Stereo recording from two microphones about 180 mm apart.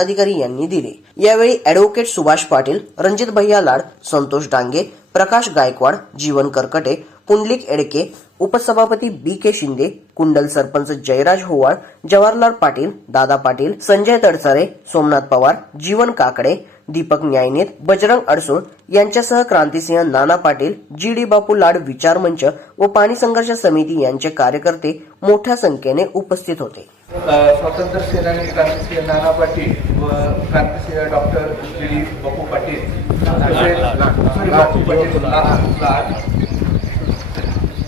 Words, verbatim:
अधिकारी यांनी दिले। यावेळी ॲडव्होकेट सुभाष पाटील, रणजित भैया लाड, संतोष डांगे, प्रकाश गायकवाड, जीवन करकटे, पुंडलिक एडके, उपसभापती बी के शिंदे, कुंडल सरपंच जयराज होवाळ, जवाहरलाल पाटील, दादा पाटील, संजय तडसरे, सोमनाथ पवार, जीवन काकडे, दीपक न्यायनीत, बजरंग अडसूळ यांच्यासह क्रांतिसिंह नाना पाटील, जी डी बापू लाड विचार मंच व पाणी संघर्ष समिती यांचे कार्यकर्ते मोठ्या संख्येने उपस्थित होते। स्वातंत्र्य सेनानी क्रांतिसिंह नाना पाटील व क्रांतिसिंह डॉक्टर जी डी बापू पाटील, बापू पाटील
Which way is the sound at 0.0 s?
Centre (ahead or behind).